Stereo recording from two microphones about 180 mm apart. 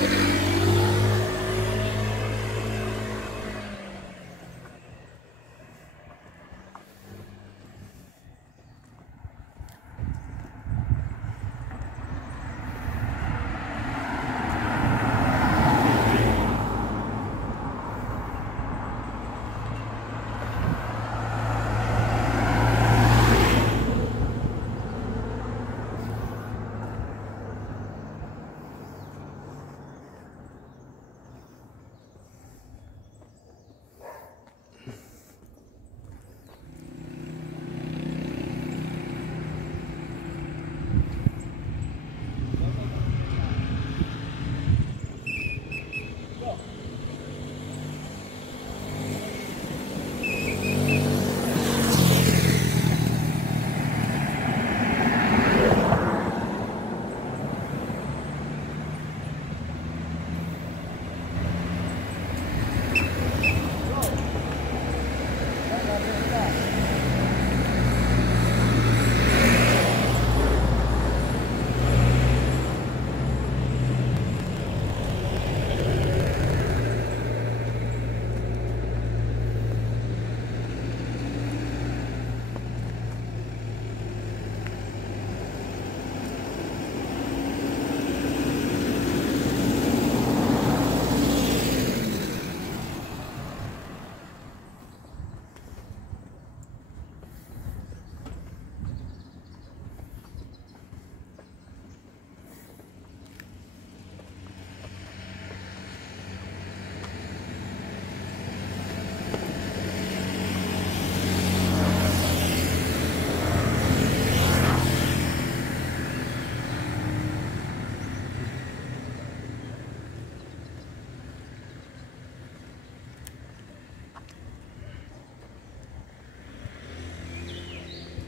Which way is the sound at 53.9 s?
45° right (ahead or behind).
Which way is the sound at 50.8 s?
25° left (ahead or behind).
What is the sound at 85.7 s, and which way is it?
Vehicle, 50° left (ahead or behind).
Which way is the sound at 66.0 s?
55° right (ahead or behind).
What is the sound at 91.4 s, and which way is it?
Vehicle, 45° right (ahead or behind).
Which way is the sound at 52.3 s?
65° right (ahead or behind).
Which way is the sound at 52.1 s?
45° right (ahead or behind).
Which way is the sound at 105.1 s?
55° left (ahead or behind).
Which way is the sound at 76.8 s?
65° right (ahead or behind).